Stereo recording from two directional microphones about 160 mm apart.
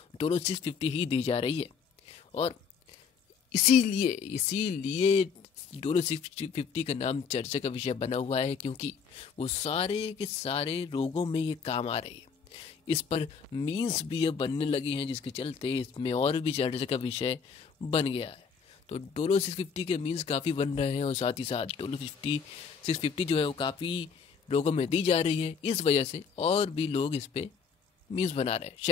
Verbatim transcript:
Total six fifty ही दी जा रही है। और इसीलिए इसीलिए डोलो सिक्स फिफ्टी का नाम चर्चा का विषय बना हुआ है, क्योंकि वो सारे के सारे रोगों में ये काम आ रही है। इस पर मीम्स भी अब बनने लगी हैं, जिसके चलते इसमें और भी चर्चा का विषय बन गया है। तो डोलो सिक्स फिफ्टी के मीम्स काफ़ी बन रहे हैं और साथ ही साथ डोलो फिफ्टी सिक्स फिफ्टी जो है वो काफ़ी रोगों में दी जा रही है। इस वजह से और भी लोग इस पर मीम्स बना रहे हैं।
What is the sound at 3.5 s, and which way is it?
Speech, 50° left (ahead or behind).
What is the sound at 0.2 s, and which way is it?
Speech, 40° left (ahead or behind).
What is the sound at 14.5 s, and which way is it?
Speech, 35° left (ahead or behind).